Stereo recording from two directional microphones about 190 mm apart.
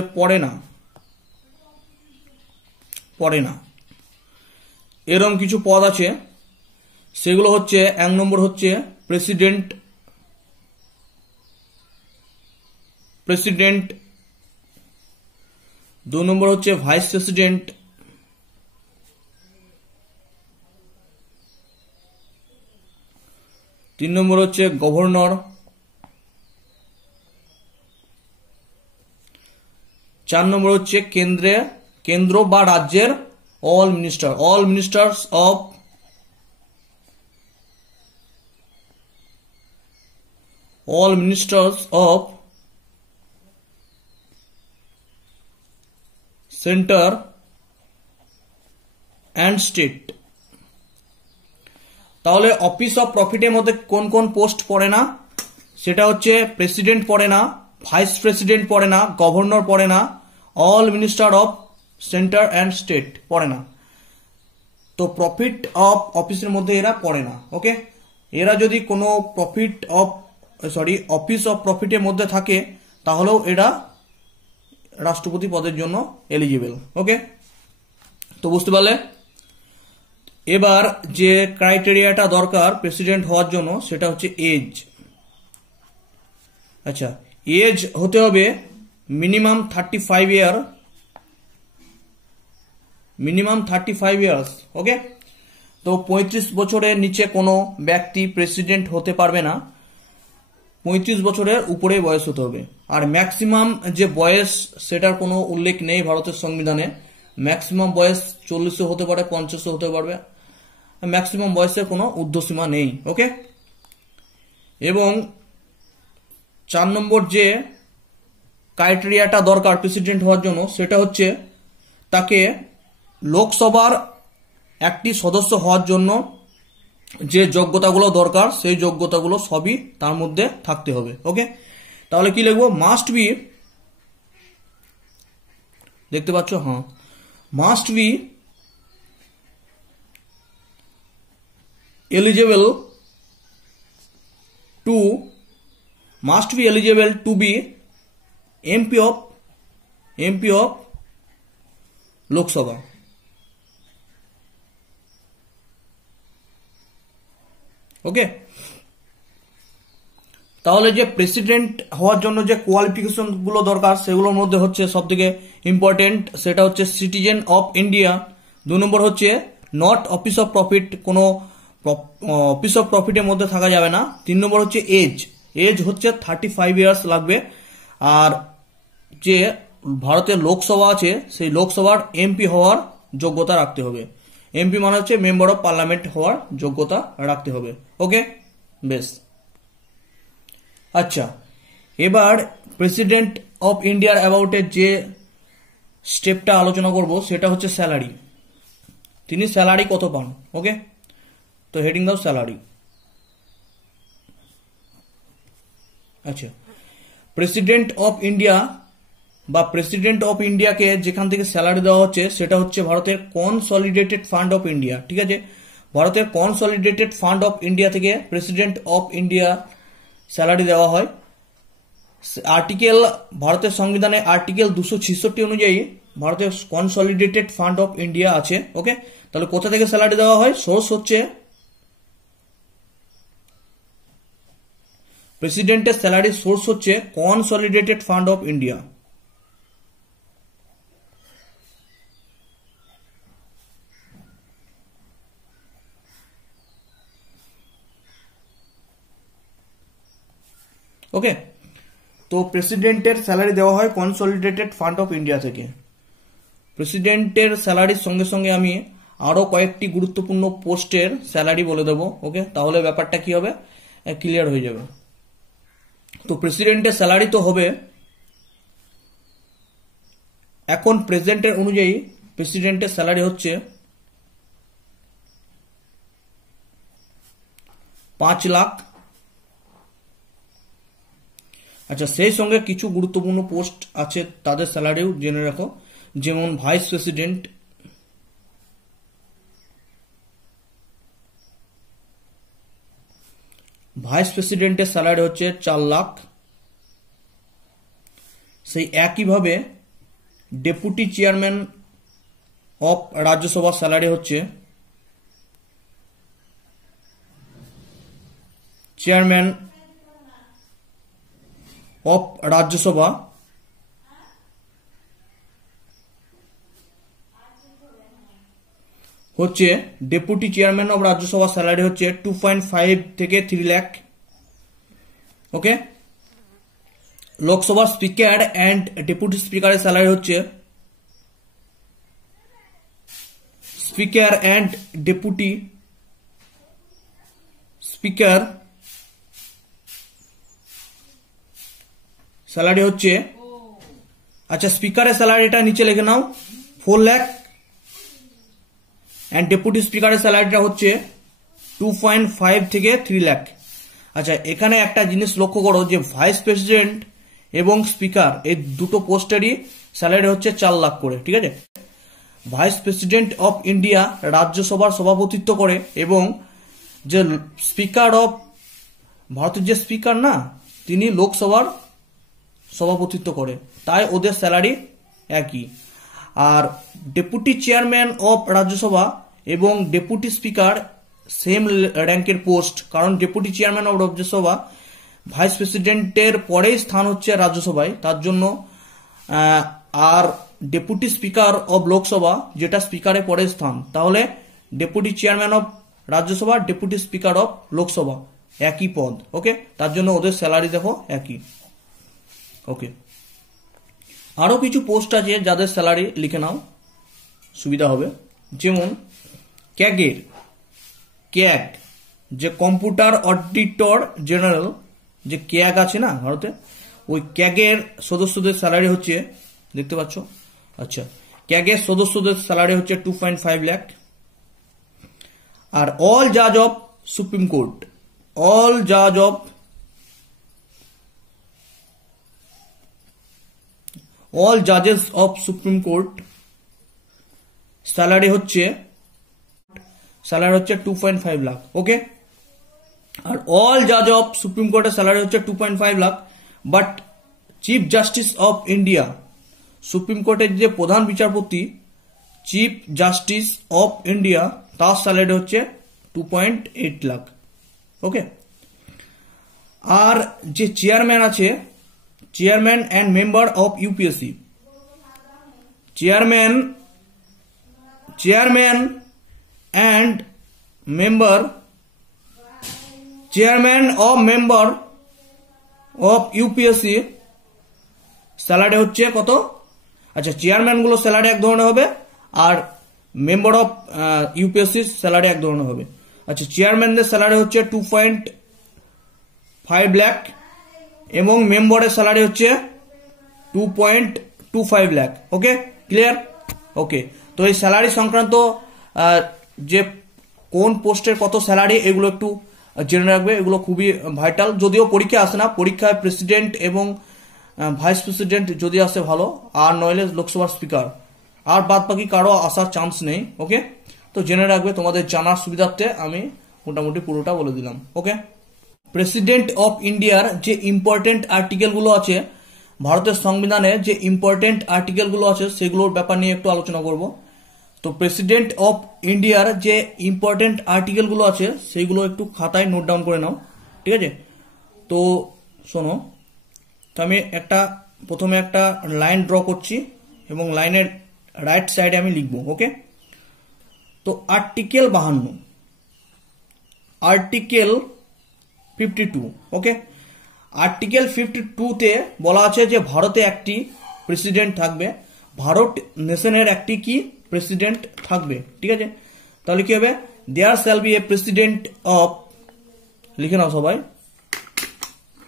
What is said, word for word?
পড়ে না পড়ে না এরকম কিছু পদ আছে, সেগুলো হচ্ছে এক নম্বর হচ্ছে প্রেসিডেন্ট প্রেসিডেন্ট দুই নম্বর হচ্ছে ভাইস প্রেসিডেন্ট, তিন নম্বর হচ্ছে গভর্নর, চার নম্বর হচ্ছে কেন্দ্রে কেন্দ্র বা রাজ্যের all minister all ministers of all ministers of centre and state. তাহলে অফিস অফ প্রফিটের মধ্যে কোন কোন পোস্ট পড়ে না, সেটা হচ্ছে প্রেসিডেন্ট পড়ে না, ভাইস প্রেসিডেন্ট পড়ে না, গভর্নর পড়ে না, all minister of centre and state পড়ে না। তো প্রফিট অফ অফিসের মধ্যে এরা পড়ে না। ওকে, এরা যদি কোনো profit of sorry office of প্রফিটের মধ্যে থাকে তাহলেও এরা রাষ্ট্রপতি পদের জন্য এলিজিবল। ওকে, তো বুঝতে পারলে। এবার যে ক্রাইটেরিয়াটা দরকার প্রেসিডেন্ট হওয়ার জন্য সেটা হচ্ছে এজ। আচ্ছা, এজ হতে হবে minimum thirty five year minimum thirty five years. ওকে, তো পঁয়ত্রিশ বছরের নিচে কোনো ব্যক্তি প্রেসিডেন্ট হতে পারবে না, পঁয়ত্রিশ বছরের উপরে বয়স হতে হবে। আর ম্যাক্সিমাম যে বয়স সেটার কোনো উল্লেখ নেই ভারতের সংবিধানে। ম্যাক্সিমাম বয়স চল্লিশও হতে পারে, পঞ্চাশও হতে পারবে, ম্যাক্সিমাম বয়সের কোনো ঊর্ধ্বসীমা নেই। ওকে, এবং চার নম্বর যে ক্রাইটেরিয়াটা দরকার প্রেসিডেন্ট হওয়ার জন্য সেটা হচ্ছে তাকে লোকসভার একটি সদস্য হওয়ার জন্য যে যোগ্যতাগুলো দরকার সেই যোগ্যতাগুলো সবই তার মধ্যে থাকতে হবে। ওকে, তাহলে কি লিখবো, মাস্ট বি, দেখতে পাচ্ছ, হ্যাঁ, must be eligible to must be eligible to B MP of MP of Lok Sabha. ওকে, তাহলে যে প্রেসিডেন্ট হওয়ার জন্য যে কোয়ালিফিকেশন গুলো দরকার সেগুলোর মধ্যে হচ্ছে সব থেকে ইম্পর্টেন্ট, সেটা হচ্ছে সিটিজেন অফ ইন্ডিয়া। দু নম্বর হচ্ছে নট অফিস অফ প্রফিট, কোনো অফিস অফ প্রফিটের মধ্যে থাকা যাবে না। তিন নম্বর হচ্ছে এজ, এজ হচ্ছে থার্টি ফাইভ ইয়ার্স লাগবে। আর যে ভারতের লোকসভা আছে সেই লোকসভার এমপি হওয়ার যোগ্যতা রাখতে হবে। এমপি মানে হচ্ছে মেম্বার অফ পার্লামেন্ট হওয়ার যোগ্যতা রাখতে হবে। ওকে, বেশ। আচ্ছা, এবার প্রেসিডেন্ট অফ ইন্ডিয়ার অ্যাবাউটের যে স্টেপটা আলোচনা করব সেটা হচ্ছে স্যালারি। তিনি স্যালারি কত পান? ওকে, তো হেডিং দাও স্যালারি। আচ্ছা, প্রেসিডেন্ট অফ ইন্ডিয়া বা প্রেসিডেন্ট অফ ইন্ডিয়াকে যেখান থেকে স্যালারি দেওয়া হচ্ছে সেটা হচ্ছে ভারতের কনসলিডেটেড ফান্ড অফ ইন্ডিয়া। ঠিক আছে, ভারতের কনসলিডেটেড ফান্ড অফ ইন্ডিয়া থেকে প্রেসিডেন্ট অফ ইন্ডিয়া স্যালারি দেওয়া হয়। আর্টিকেল ভারতের সংবিধানে আর্টিকেল দুশো ছিষট্টি অনুযায়ী ভারতের কনসলিডেটেড ফান্ড অফ ইন্ডিয়া আছে। ওকে, তাহলে কোথা থেকে স্যালারি দেওয়া হয়? সোর্স হচ্ছে প্রেসিডেন্টের স্যালারি সোর্স হচ্ছে কনসলিডেটেড ফান্ড অফ ইন্ডিয়া। ওকে, তো প্রেসিডেন্টের স্যালারি দেওয়া হয় কনসলিডেটেড ফান্ড অফ ইন্ডিয়া থেকে। প্রেসিডেন্টের স্যালারির সঙ্গে সঙ্গে আমি আরো কয়েকটি গুরুত্বপূর্ণ পোস্টের স্যালারি বলে দেব। ওকে, তাহলে ব্যাপারটা কি হবে, ক্লিয়ার হয়ে যাবে। তো প্রেসিডেন্টের স্যালারি তো হবে, এখন প্রেজেন্টের অনুযায়ী প্রেসিডেন্টের স্যালারি হচ্ছে পাঁচ লাখ। আচ্ছা, সেই সঙ্গে কিছু গুরুত্বপূর্ণ পোস্ট আছে তাদের স্যালারিও জেনে রাখো, যেমন ভাইস প্রেসিডেন্ট, ভাইস প্রেসিডেন্টের স্যালারি হচ্ছে চার লাখ। সেই একইভাবে ডেপুটি চেয়ারম্যান অফ রাজ্যসভার স্যালারি হচ্ছে চেয়ারম্যান অফ রাজ্যসভা হচ্ছে deputy chairman of Rajya Sabha salary হচ্ছে টু পয়েন্ট ফাইভ থেকে থ্রি লাখ। ওকে, লোকসভার স্পিকার অ্যান্ড ডেপুটি স্পিকারের স্যালারি হচ্ছে speaker and deputy speaker salary হচ্ছে, আচ্ছা স্পিকারের স্যালারিটা নিচে লিখে নাও ফোর লাখ অ্যান্ড ডেপুটি স্পিকারের স্যালারিটা হচ্ছে টু পয়েন্ট ফাইভ থেকে থ্রি লাখ। আচ্ছা এখানে একটা জিনিস লক্ষ্য করো যে ভাইস প্রেসিডেন্ট এবং স্পিকার এই দুটো পোস্টেরই স্যালারি হচ্ছে চার লাখ করে। ঠিক আছে, ভাইস প্রেসিডেন্ট অফ ইন্ডিয়া রাজ্যসভার সভাপতিত্ব করে এবং যে স্পিকার অফ ভারতের যে স্পিকার না তিনি লোকসভার সভাপতিত্ব করে, তাই ওদের স্যালারি একই। আর ডেপুটি চেয়ারম্যান অফ রাজ্যসভা এবং ডেপুটি স্পিকার সেম র্যাঙ্কের পোস্ট, কারণ deputy chairman of Rajya Sabha vice প্রেসিডেন্টের পরেই স্থান হচ্ছে রাজ্যসভায়, তার জন্য। আর ডেপুটি স্পিকার অব লোকসভা যেটা স্পিকারের পরে স্থান, তাহলে deputy chairman of Rajya Sabha deputy speaker of Lok Sabha একই পদ। ওকে, তার জন্য ওদের স্যালারি দেখো একই। ওকে, আরো কিছু পোস্ট আছে যাদের স্যালারি লিখে নাও সুবিধা হবে, যেমন ক্যাগের ক্যাগ যে কম্পিউটার অডিটর জেনারেল যে ক্যাগ আছে না ভারতে, ওই ক্যাগের সদস্যদের স্যালারি হচ্ছে দেখতে পাচ্ছ। আচ্ছা, ক্যাগের সদস্যদের স্যালারি হচ্ছে টু পয়েন্ট ফাইভ লাখ। আর অল জাজ অফ সুপ্রিম কোর্ট অল জাজ of all জাজেস of supreme court salary হচ্ছে স্যালারি হচ্ছে টু পয়েন্ট ফাইভ লাখ। ওকে, আর অল জাজ অফ সুপ্রিম কোর্টের স্যালারি হচ্ছে two point five lakh. But chief justice of India supreme কোর্টের যে প্রধান বিচারপতি চিফ জাস্টিস অফ ইন্ডিয়া তার স্যালারি হচ্ছে টু পয়েন্ট এইট লাখ। ওকে, আর যে চেয়ারম্যান আছে chairman and member of UPSC chairman chairman and member chairman of member of UPSC salary হচ্ছে কত? আচ্ছা, চেয়ারম্যান গুলো স্যালারি এক ধরনের হবে আর মেম্বার অফ ইউপিএসসি স্যালারি এক ধরনের হবে। আচ্ছা, চেয়ারম্যানদের স্যালারি হচ্ছে টু পয়েন্ট ফাইভ লাখ এবং মেম্বারের স্যালারি হচ্ছে two point two five lakh. ওকে, ক্লিয়ার? ওকে, তো এই স্যালারি সংক্রান্ত যে কোন পোস্টের কত স্যালারি এগুলো একটু জেনে রাখবে, এগুলো খুবই ভাইটাল। যদিও পরীক্ষা আসে না, পরীক্ষায় প্রেসিডেন্ট এবং ভাইস প্রেসিডেন্ট যদি আসে ভালো, আর নইলে লোকসভার স্পিকার, আর বাদ বাকি কারো আসার চান্স নেই। ওকে, তো জেনে রাখবে, তোমাদের জানার সুবিধার্থে আমি মোটামুটি পুরোটা বলে দিলাম। ওকে, প্রেসিডেন্ট অফ ইন্ডিয়ার যে ইম্পর্টেন্ট আর্টিকেলগুলো আছে, ভারতের সংবিধানে যে ইম্পর্টেন্ট আর্টিকেলগুলো আছে সেগুলোর ব্যাপার নিয়ে একটু আলোচনা করব। তো প্রেসিডেন্ট অফ ইন্ডিয়ার যে ইম্পর্টেন্ট আর্টিকেলগুলো আছে সেইগুলো একটু খাতায় নোট ডাউন করে নাও, ঠিক আছে? তো শোনো, তো আমি একটা প্রথমে একটা লাইন ড্র করছি এবং লাইনের রাইট সাইডে আমি লিখব। ওকে, তো আর্টিকেল বাহান্ন, আর্টিকেল ফিফটি টু। ওকে, আর্টিকেল ফিফটি টু তে বলা আছে যে ভারতে একটি প্রেসিডেন্ট থাকবে, ভারত নেশনের একটি কি প্রেসিডেন্ট থাকবে, ঠিক আছে? তাহলে কি হবে? There shall B A president of, লিখে নাও সবাই,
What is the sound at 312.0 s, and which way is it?
Speech, 40° right (ahead or behind).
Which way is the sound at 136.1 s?
35° right (ahead or behind).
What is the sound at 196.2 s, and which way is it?
Speech, 40° right (ahead or behind).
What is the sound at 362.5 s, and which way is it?
Speech, 35° right (ahead or behind).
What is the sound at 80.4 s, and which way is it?
Speech, 35° right (ahead or behind).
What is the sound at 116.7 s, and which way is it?
A man's voice, 45° right (ahead or behind).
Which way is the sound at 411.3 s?
35° right (ahead or behind).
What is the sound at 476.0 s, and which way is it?
Speech, 40° right (ahead or behind).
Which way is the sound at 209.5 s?
40° right (ahead or behind).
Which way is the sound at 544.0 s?
40° right (ahead or behind).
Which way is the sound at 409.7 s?
40° right (ahead or behind).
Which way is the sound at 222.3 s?
35° right (ahead or behind).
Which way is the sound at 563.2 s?
35° right (ahead or behind).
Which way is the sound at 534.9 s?
40° right (ahead or behind).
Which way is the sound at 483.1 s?
35° right (ahead or behind).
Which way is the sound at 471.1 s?
40° right (ahead or behind).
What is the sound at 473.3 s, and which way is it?
Speech, 40° right (ahead or behind).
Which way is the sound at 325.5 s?
40° right (ahead or behind).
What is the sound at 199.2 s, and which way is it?
Speech, 40° right (ahead or behind).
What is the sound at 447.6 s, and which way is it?
Speech, 40° right (ahead or behind).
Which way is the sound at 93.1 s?
40° right (ahead or behind).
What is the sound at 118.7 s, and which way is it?
Speech, 30° right (ahead or behind).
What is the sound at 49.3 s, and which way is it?
Speech, 35° right (ahead or behind).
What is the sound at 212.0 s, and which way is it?
Speech, 40° right (ahead or behind).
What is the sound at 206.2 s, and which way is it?
Speech, 45° right (ahead or behind).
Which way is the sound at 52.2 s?
35° right (ahead or behind).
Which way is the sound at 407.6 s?
40° right (ahead or behind).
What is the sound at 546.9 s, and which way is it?
Speech, 40° right (ahead or behind).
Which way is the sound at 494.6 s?
35° right (ahead or behind).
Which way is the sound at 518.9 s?
35° right (ahead or behind).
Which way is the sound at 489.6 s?
40° right (ahead or behind).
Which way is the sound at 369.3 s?
35° right (ahead or behind).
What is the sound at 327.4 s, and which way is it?
Speech, 40° right (ahead or behind).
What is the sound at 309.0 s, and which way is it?
Speech, 45° right (ahead or behind).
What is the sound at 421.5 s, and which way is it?
Speech, 40° right (ahead or behind).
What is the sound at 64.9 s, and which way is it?
Speech, 30° right (ahead or behind).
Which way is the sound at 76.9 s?
40° right (ahead or behind).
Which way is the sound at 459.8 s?
40° right (ahead or behind).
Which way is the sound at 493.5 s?
40° right (ahead or behind).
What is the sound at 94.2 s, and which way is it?
A man's voice, 40° right (ahead or behind).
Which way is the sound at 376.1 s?
35° right (ahead or behind).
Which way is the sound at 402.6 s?
35° right (ahead or behind).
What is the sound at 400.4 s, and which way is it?
Speech, 35° right (ahead or behind).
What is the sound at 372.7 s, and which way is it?
Speech, 35° right (ahead or behind).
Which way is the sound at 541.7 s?
40° right (ahead or behind).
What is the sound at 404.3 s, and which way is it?
Speech, 45° right (ahead or behind).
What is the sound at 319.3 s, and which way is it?
Speech, 45° right (ahead or behind).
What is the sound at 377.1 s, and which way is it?
Speech, 35° right (ahead or behind).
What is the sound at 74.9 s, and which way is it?
Speech, 35° right (ahead or behind).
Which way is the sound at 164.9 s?
35° right (ahead or behind).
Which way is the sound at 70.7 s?
35° right (ahead or behind).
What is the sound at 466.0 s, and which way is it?
Speech, 40° right (ahead or behind).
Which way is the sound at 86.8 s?
35° right (ahead or behind).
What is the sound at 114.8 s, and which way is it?
A man's voice, 40° right (ahead or behind).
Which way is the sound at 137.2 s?
45° right (ahead or behind).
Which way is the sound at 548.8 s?
45° right (ahead or behind).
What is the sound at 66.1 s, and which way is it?
Speech, 35° right (ahead or behind).